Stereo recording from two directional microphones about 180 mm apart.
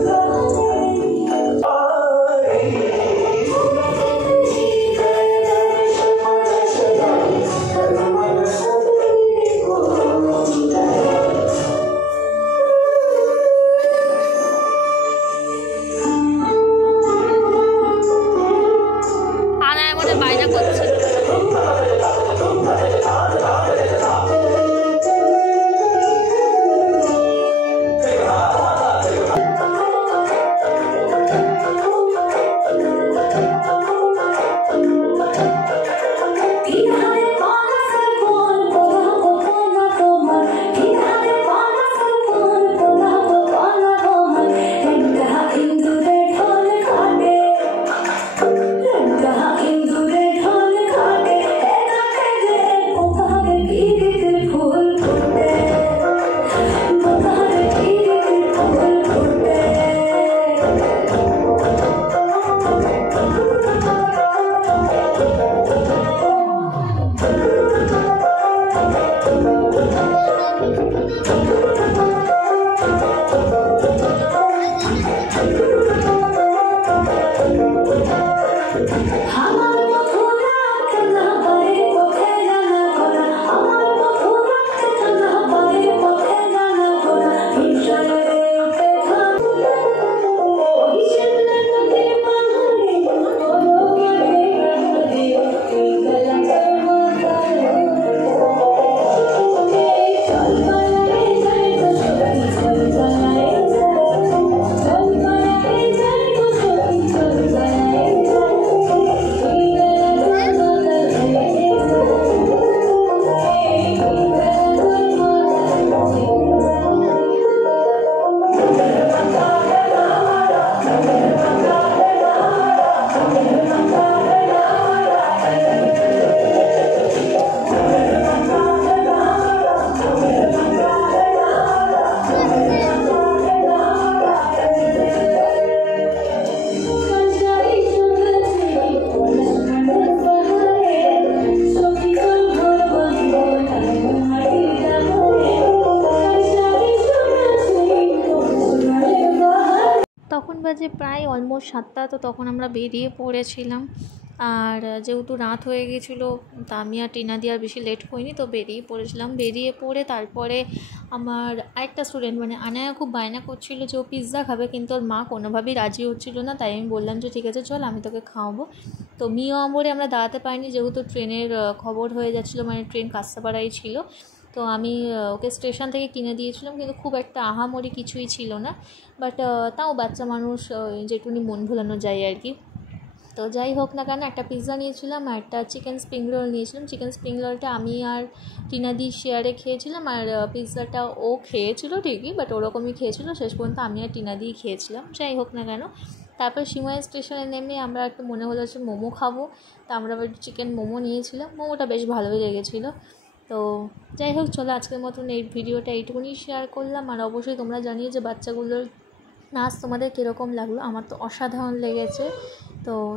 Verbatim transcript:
বাজে প্রায় অলমোস্ট সাতটা। তো তখন আমরা বেরিয়ে পড়েছিলাম, আর যেহেতু রাত হয়ে গেছিলো তা আমি আর টিনা দিয়ে আর বেশি লেট হয়নি, তো বেরিয়ে পড়েছিলাম। বেরিয়ে পড়ে তারপরে আমার আরেকটা স্টুডেন্ট মানে আনায়া খুব বায়না করছিলো যে ও পিৎজা খাবে, কিন্তু ওর মা কোনোভাবেই রাজি হচ্ছিলো না। তাই আমি বললাম যে ঠিক আছে চল আমি তোকে খাওয়াবো। তো মিও আমরে আমরা দাঁড়াতে পারিনি, যেহেতু ট্রেনের খবর হয়ে যাচ্ছিলো, মানে ট্রেন কাস্তাপাড়াই ছিল। তো আমি ওকে স্টেশন থেকে কিনে দিয়েছিলাম, কিন্তু খুব একটা আহামরি কিছুই ছিল না, বাট তাও বাচ্চা মানুষ যেটুকুনি মন ভোলানো যায় আর কি। তো যাই হোক না কেন, একটা পিৎজা নিয়েছিলাম আর একটা চিকেন স্প্রিং রোল নিয়েছিলাম। চিকেন স্প্রিং রোলটা আমি আর টিনা দি শেয়ারে খেয়েছিলাম, আর পিৎজাটা ও খেয়েছিল ঠিকই, বাট ওরকমই খেয়েছিল। শেষ পর্যন্ত আমি আর টিনা দিই খেয়েছিলাম। যাই হোক না কেন, তারপর সিমাই স্টেশনে নেমে আমরা একটু মনে হলো যে মোমো খাবো, তা আমরা আবার চিকেন মোমো নিয়েছিলাম। মোমোটা বেশ ভালোই লেগেছিলো। তো যাই হোক চলো আজকের মতন এই ভিডিওটা এইটুকুনি শেয়ার করলাম। আর অবশ্যই তোমরা জানিয়ে যে বাচ্চাগুলোর নাচ তোমাদের কীরকম লাগলো। আমার তো অসাধারণ লেগেছে। তো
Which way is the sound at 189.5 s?
25° left (ahead or behind).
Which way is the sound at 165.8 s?
35° left (ahead or behind).